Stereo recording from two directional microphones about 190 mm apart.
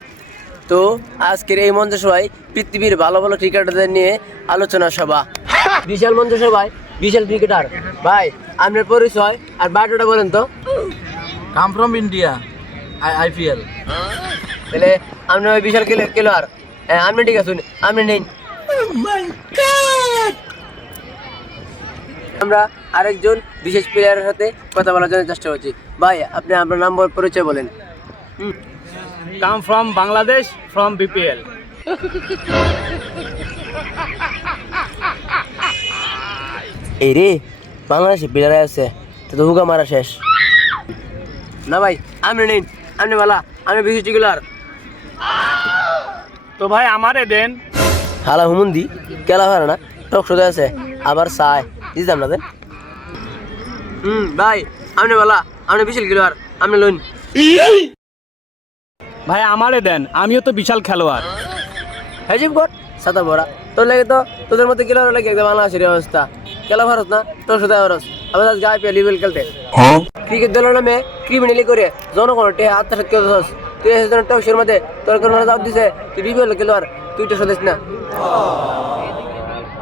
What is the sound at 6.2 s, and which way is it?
A man's voice, 35° left (ahead or behind).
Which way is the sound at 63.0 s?
15° left (ahead or behind).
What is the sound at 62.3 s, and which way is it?
Speech, 35° left (ahead or behind).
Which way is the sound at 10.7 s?
Centre (ahead or behind).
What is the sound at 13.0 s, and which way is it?
A man's voice, 25° left (ahead or behind).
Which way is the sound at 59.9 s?
30° left (ahead or behind).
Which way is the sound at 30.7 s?
25° left (ahead or behind).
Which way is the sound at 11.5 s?
25° left (ahead or behind).